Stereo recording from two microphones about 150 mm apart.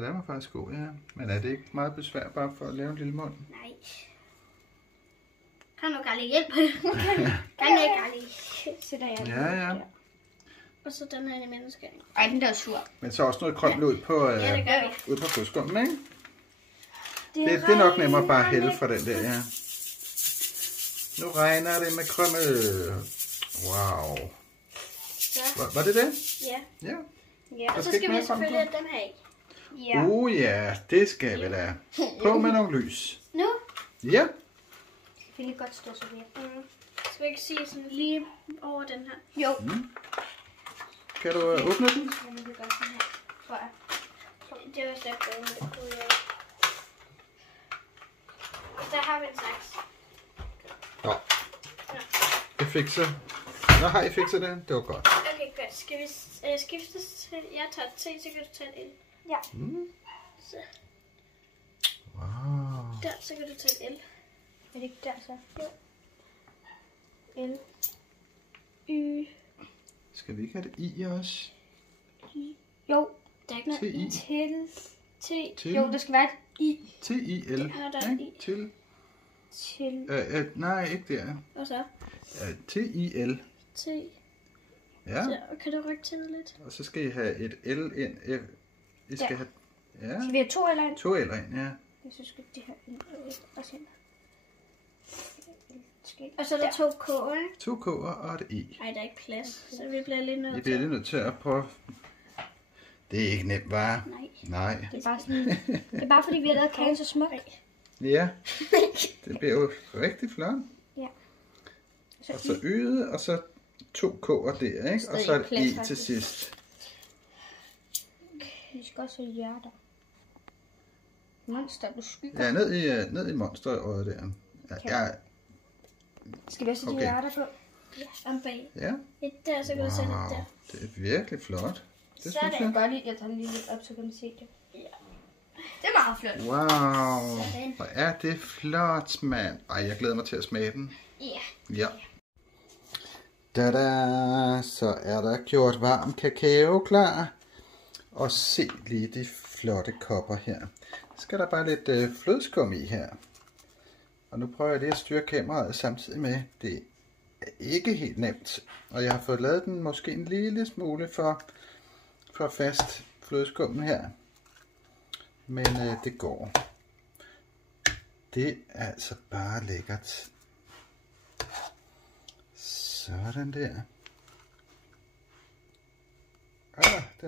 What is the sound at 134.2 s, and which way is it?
Speech, 45° left (ahead or behind).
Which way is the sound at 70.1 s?
10° right (ahead or behind).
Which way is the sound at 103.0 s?
Centre (ahead or behind).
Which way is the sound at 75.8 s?
65° left (ahead or behind).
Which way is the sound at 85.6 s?
40° left (ahead or behind).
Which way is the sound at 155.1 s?
25° left (ahead or behind).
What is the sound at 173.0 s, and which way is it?
Speech, 20° left (ahead or behind).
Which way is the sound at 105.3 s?
15° right (ahead or behind).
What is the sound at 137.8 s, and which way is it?
Speech, 10° right (ahead or behind).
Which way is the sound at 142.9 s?
25° left (ahead or behind).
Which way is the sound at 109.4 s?
15° right (ahead or behind).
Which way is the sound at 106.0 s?
90° left.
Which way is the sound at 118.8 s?
70° left (ahead or behind).